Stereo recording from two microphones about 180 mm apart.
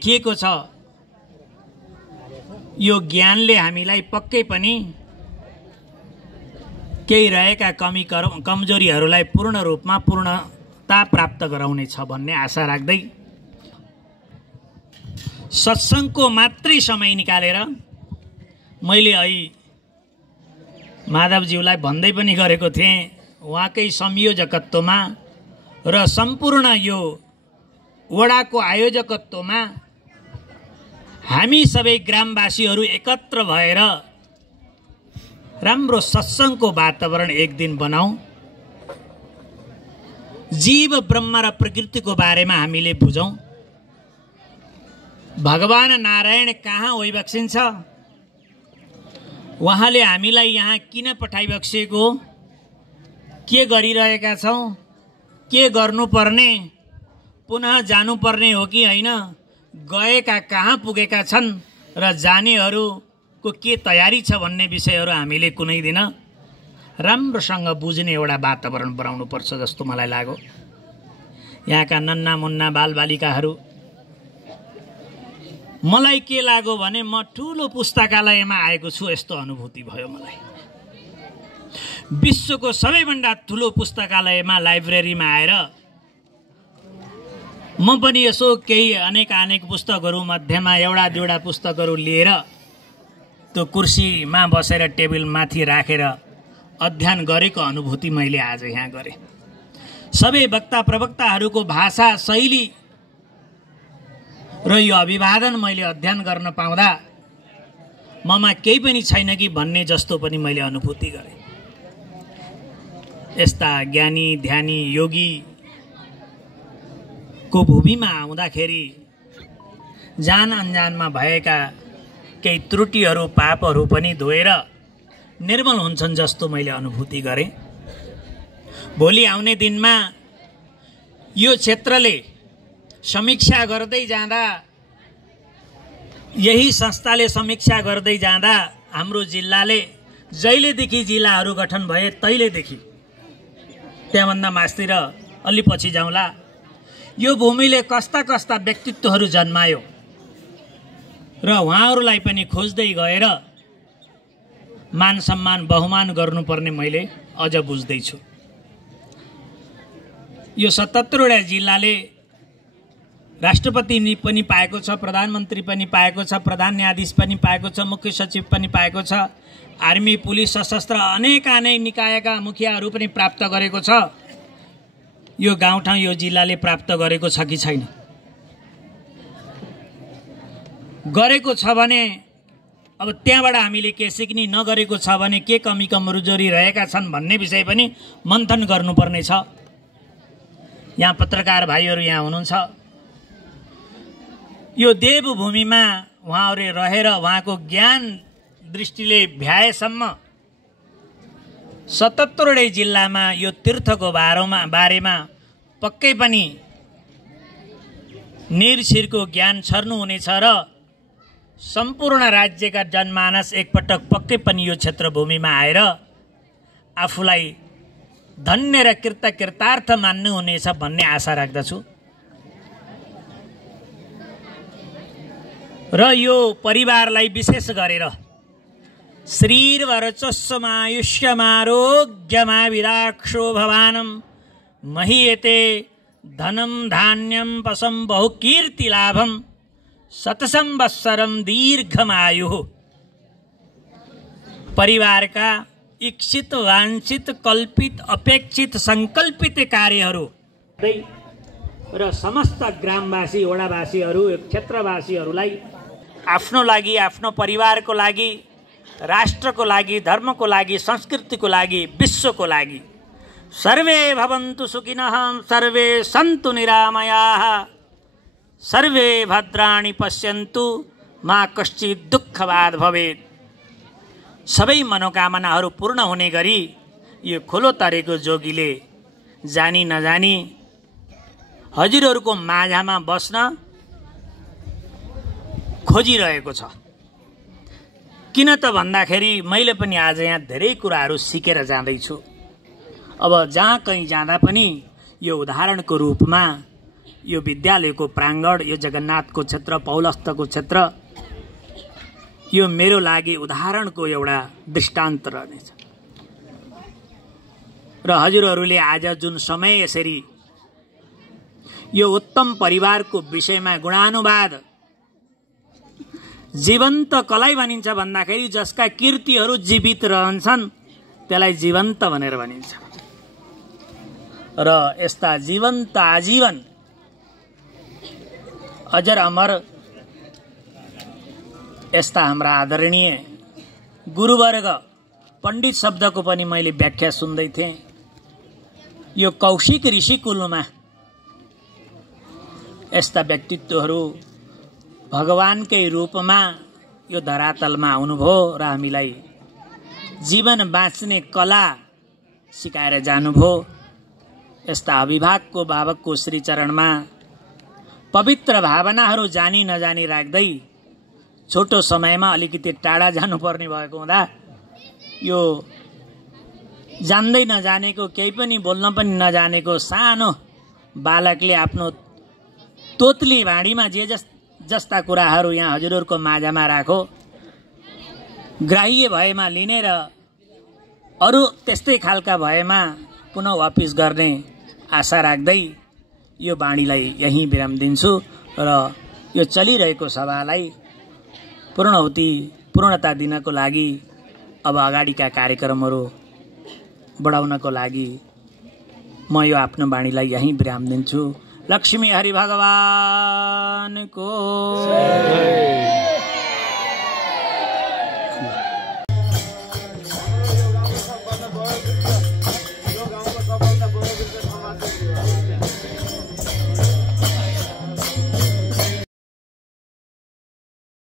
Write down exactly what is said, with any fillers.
के को छ यो ज्ञानले हामीलाई पक्कै पनि केही रहेका कमी कमजोरीहरूलाई पूर्ण रूपमा पूर्णता प्राप्त गराउनेछ भन्ने आशा राख्दै सत्संगको मात्रै समय निकालेर मैले अहिले माधवज्यूलाई भन्दै पनि गरेको थिएँ, उहाँकै संयोजकत्वमा र सम्पूर्ण यो वडाको आयोजकत्वमा हामी सबै ग्रामवासीहरू एकत्र भएर राम्रो सत्संगको वातावरण एक दिन बनाऊ। जीव ब्रह्म र प्रकृतिको बारेमा हामीले बुझौं। भगवान नारायण कहाँ ओइबक्सिन्छ, उहाँले हामीलाई यहाँ किन पठाइबक्सेको, के गरिरहेका छौं, के गर्नुपर्ने, पुनः जानुपर्ने हो कि हैन, गएका कहाँ पुगेका छन् र जानेहरूको के तयारी छ भन्ने विषयहरू हामीले कुनै दिन राम्रोसँग बुझ्ने एउटा वातावरण बनाउनु पर्छ जस्तो मलाई लाग्यो। यहाँका नन्ना मुन्ना बालबालिकाहरू, मलाई के लाग्यो भने म ठूलो पुस्तकालयमा आएको छु यस्तो अनुभूति भयो मलाई। विश्वको सबैभन्दा ठूलो पुस्तकालयमा लाइब्रेरीमा आएर म पनि यसो केही अनेक अनेक पुस्तकहरू मध्येमा एउटा दुईवटा पुस्तकहरू लिएर त्यो कुर्सीमा बसेर टेबल माथि राखेर अध्ययन गरेको अनुभूति मैले आज यहाँ गरेँ। सबै वक्ता प्रवक्ताहरूको भाषा शैली र यो अभिवादन मैले अध्ययन गर्न पाउँदा ममा केही पनि छैन कि भन्ने जस्तो पनि मैले अनुभूति गरेँ। यस्ता ज्ञानी ध्यानी योगी को भूमिमा आउँदाखेरि जान अनजानमा भएका केही त्रुटिहरू पापहरू पनि धोएर निर्मल हुन्छन् जस्तो मैले अनुभूति गरेँ। भोलि आउने दिनमा यो क्षेत्रले समीक्षा गर्दै जाँदा, यही संस्थाले समीक्षा गर्दै जाँदा हाम्रो जिल्लाले जहिलेदेखि जिल्लाहरू गठन भए तहिलेदेखि, त्यहाँभन्दा मास्तिर अलि पछि जाउँला, यो भूमिले कस्ता कस्ता व्यक्तित्वहरू जन्मायो र उहाँहरूलाई पनि खोज्दै गएर मान सम्मान बहुमान गर्नुपर्ने मैले अझ बुझ्दैछु। यो सतहत्तरवटा जिल्लाले राष्ट्रपति पनि पाएको छ, प्रधानमन्त्री पनि पाएको छ, प्रधान न्यायाधीश पनि पाएको छ, मुख्य सचिव पनि पाएको छ, आर्मी पुलिस सशस्त्र अनेक अनेक निकायका मुखियाहरू पनि प्राप्त गरेको छ। यो गाउँठाउँ यो जिल्लाले प्राप्त गरेको छ कि छैन? गरेको छ भने अब त्यहाँबाट हामीले के सिक्ने, नगरेको छ भने के कमी कमजोरी रहेका छन् भन्ने विषय पनि मन्थन गर्नुपर्ने छ। यहाँ पत्रकार भाइहरू यहाँ हुनुहुन्छ, यो देवभूमिमा उहाँहरूले रहेर उहाँको ज्ञान दृष्टिले भ्याएसम्म सतहत्तरवटै जिल्लामा यो तीर्थको बारेमा बारेमा पक्कै पनि निरसिरको ज्ञान छर्नु हुनेछ र सम्पूर्ण राज्यका जनमानस एकपटक पक्कै पनि यो क्षेत्रभूमिमा आएर आफूलाई धन्य र कृतकृतार्थ मान्नुहुनेछ भन्ने आशा राख्दछु। र यो परिवारलाई विशेष गरेर श्रीर्वरचस्वमायुष्यमारोग्यमा विराक्षो भवानं महीयते धनं धान्यं पशं बहुकीर्तिलाभं शतसंवत्सरं दीर्घमायुः। परिवारका इच्छित वांछित कल्पित अपेक्षित संकल्पित कार्यहरू र समस्त ग्रामवासी वडावासीहरू क्षेत्रवासीहरूलाई आफ्नो लागि आफ्नो परिवारको लागि राष्ट्रको लागि धर्मको लागि संस्कृतिको लागि विश्वको लागि सर्वे भवन्तु सुखिनः सर्वे सन्तु निरामयाः सर्वे भद्राणि पश्यन्तु मा कश्चित् दुःखभाग् भवेत्। सबै मनोकामनाहरू पूर्ण हुने गरी यो खोलो तरेको जोगीले जानी नजानी हजुरहरूको माझामा बस्न खोजिरहेको छ। किन त भन्दाखेरि मैले पनि आज यहाँ धेरै कुराहरू सिकेर जाँदैछु। अब जहाँ कहीँ जाँदा पनि यो उदाहरणको रूपमा यो विद्यालयको प्राङ्गण, यो जगन्नाथको क्षेत्र, पौलस्तको क्षेत्र यो मेरो लागि उदाहरणको एउटा दृष्टान्त रहनेछ। र हजुरहरूले आज जुन समय यसरी यो उत्तम परिवारको विषयमा गुणानुवाद जीवन्त कसलाई भनिन्छ भन्दाखेरि जसका कीर्तिहरू जीवित रहन्छन् त्यसलाई जीवन्त भनेर भनिन्छ। र यस्ता जीवन्त आजीवन अजर अमर यस्ता हाम्रा आदरणीय गुरुवर्ग पण्डित शब्दको पनि मैले व्याख्या सुन्दै थिएँ। यो कौशिक ऋषिकुलमा यस्ता व्यक्तित्वहरू भगवानकै रूपमा यो धरातलमा आउनुभयो र हामीलाई जीवन बाँच्ने कला सिकाएर जानुभयो। यस्ता अभिभावकको बाबकको श्रीचरणमा पवित्र भावनाहरू जानी नजानी राख्दै छोटो समयमा अलिकति टाढा जानुपर्ने भएको हुँदा यो जान्दै नजानेको केही पनि बोल्न पनि नजानेको सानो बालकले आफ्नो तोतली भाँडीमा जे जस जस्ता कुराहरू यहाँ हजुरहरूको माझामा राखो ग्राह्य भएमा लिने र अरू त्यस्तै खालका भएमा पुनः वापिस गर्ने आशा राख्दै यो बाणीलाई यहीँ विराम दिन्छु र यो चलिरहेको सभालाई पूर्णहुति पूर्णता दिनको लागि अब अगाडिका कार्यक्रमहरू बढाउनको लागि म यो आफ्नो बाणीलाई यहीँ विराम दिन्छु। लक्ष्मी हरि भगवान को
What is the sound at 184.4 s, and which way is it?
Speech, 20° left (ahead or behind).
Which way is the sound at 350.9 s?
20° right (ahead or behind).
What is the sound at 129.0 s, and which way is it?
Speech, 15° left (ahead or behind).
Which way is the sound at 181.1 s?
60° left (ahead or behind).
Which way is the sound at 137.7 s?
10° left (ahead or behind).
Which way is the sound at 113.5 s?
20° left (ahead or behind).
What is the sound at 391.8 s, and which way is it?
Speech, 20° right (ahead or behind).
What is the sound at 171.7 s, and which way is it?
Speech, 65° left (ahead or behind).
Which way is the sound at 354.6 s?
20° right (ahead or behind).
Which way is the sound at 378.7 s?
20° right (ahead or behind).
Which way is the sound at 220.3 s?
15° left (ahead or behind).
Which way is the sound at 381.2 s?
20° right (ahead or behind).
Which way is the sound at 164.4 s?
20° left (ahead or behind).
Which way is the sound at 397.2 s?
20° right (ahead or behind).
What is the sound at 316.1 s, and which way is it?
Speech, 15° right (ahead or behind).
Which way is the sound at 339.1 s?
20° right (ahead or behind).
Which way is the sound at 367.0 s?
20° right (ahead or behind).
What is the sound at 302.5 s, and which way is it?
A man's voice, 15° right (ahead or behind).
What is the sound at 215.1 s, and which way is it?
Speech, 15° left (ahead or behind).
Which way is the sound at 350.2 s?
20° right (ahead or behind).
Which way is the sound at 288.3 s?
Centre (ahead or behind).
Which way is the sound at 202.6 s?
20° left (ahead or behind).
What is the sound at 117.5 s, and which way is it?
Speech, 20° left (ahead or behind).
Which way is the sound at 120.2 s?
20° left (ahead or behind).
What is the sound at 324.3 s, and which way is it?
Speech, 20° right (ahead or behind).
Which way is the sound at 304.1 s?
15° right (ahead or behind).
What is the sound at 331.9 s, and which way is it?
A man's voice, 20° right (ahead or behind).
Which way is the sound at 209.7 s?
15° left (ahead or behind).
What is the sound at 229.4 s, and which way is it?
Speech, 15° left (ahead or behind).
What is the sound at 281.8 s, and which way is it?
A man's voice, 5° right (ahead or behind).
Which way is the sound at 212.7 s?
10° left (ahead or behind).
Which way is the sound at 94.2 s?
15° left (ahead or behind).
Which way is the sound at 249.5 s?
10° left (ahead or behind).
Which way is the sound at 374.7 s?
20° right (ahead or behind).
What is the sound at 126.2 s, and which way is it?
Speech, 15° left (ahead or behind).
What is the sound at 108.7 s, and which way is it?
A man's voice, 20° left (ahead or behind).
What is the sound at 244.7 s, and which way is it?
Speech, 10° left (ahead or behind).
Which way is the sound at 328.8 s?
20° right (ahead or behind).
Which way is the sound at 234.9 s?
15° left (ahead or behind).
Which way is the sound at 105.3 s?
20° left (ahead or behind).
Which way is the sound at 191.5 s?
15° left (ahead or behind).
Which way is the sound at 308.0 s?
15° right (ahead or behind).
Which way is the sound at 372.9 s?
20° right (ahead or behind).